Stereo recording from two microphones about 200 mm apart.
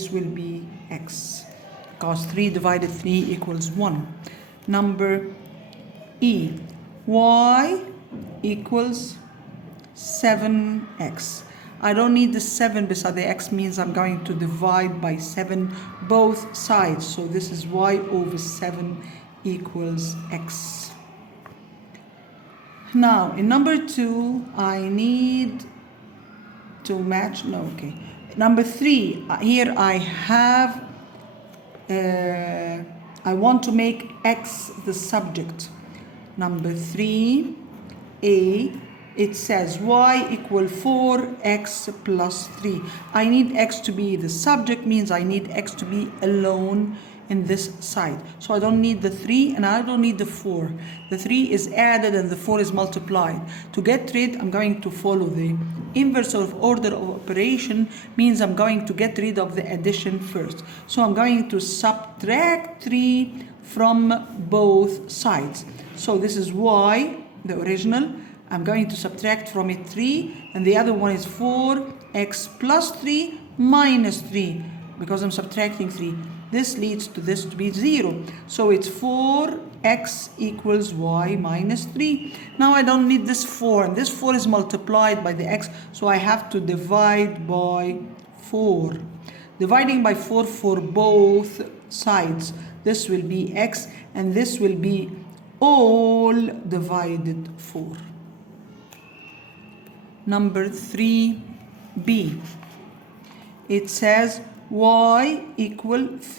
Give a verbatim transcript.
will be x. Cos three divided three equals one. Number E, y equals seven x. I don't need the seven beside the x, means I'm going to divide by seven both sides. So this is y over seven equals x. Now in number two, I need to match, no, okay. Number three, here I have, uh, I want to make x the subject. Number three, A, it says y equal four x plus three. I need x to be the subject, means I need x to be alone in this side. So I don't need the three and I don't need the four. The three is added and the four is multiplied. To get rid, I'm going to follow the inverse of order of operation, means I'm going to get rid of the addition first. So I'm going to subtract three from both sides. So this is y, the original. I'm going to subtract from it three, and the other one is four x plus three minus three, because I'm subtracting three. This leads to this to be zero. So it's four x equals y minus three. Now I don't need this four, and this four is multiplied by the x, so I have to divide by four. Dividing by four for both sides. This will be x, and this will be all divided four. Number three B, it says y equal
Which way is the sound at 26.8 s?
45° right (ahead or behind).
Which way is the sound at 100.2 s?
55° right (ahead or behind).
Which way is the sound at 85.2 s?
55° right (ahead or behind).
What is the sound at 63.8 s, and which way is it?
A woman's voice, 50° right (ahead or behind).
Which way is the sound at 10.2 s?
50° right (ahead or behind).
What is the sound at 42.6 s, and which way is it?
A woman's voice, 50° right (ahead or behind).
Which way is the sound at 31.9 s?
45° right (ahead or behind).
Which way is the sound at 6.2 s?
45° right (ahead or behind).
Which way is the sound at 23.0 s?
45° right (ahead or behind).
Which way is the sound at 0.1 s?
40° right (ahead or behind).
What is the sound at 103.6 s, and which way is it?
Speech, 45° right (ahead or behind).